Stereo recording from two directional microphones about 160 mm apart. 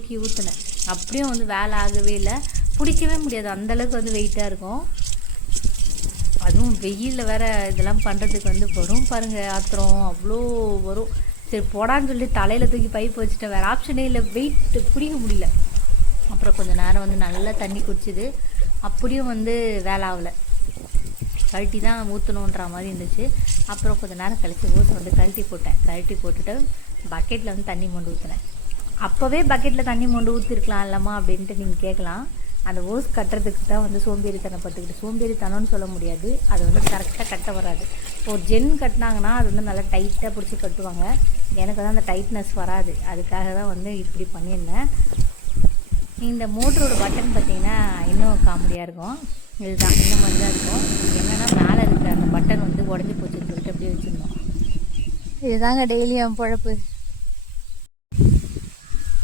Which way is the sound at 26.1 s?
10° left (ahead or behind).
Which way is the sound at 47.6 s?
15° left (ahead or behind).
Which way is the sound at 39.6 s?
10° left (ahead or behind).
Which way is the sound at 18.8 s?
10° left (ahead or behind).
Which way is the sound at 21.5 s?
10° left (ahead or behind).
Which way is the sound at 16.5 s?
10° left (ahead or behind).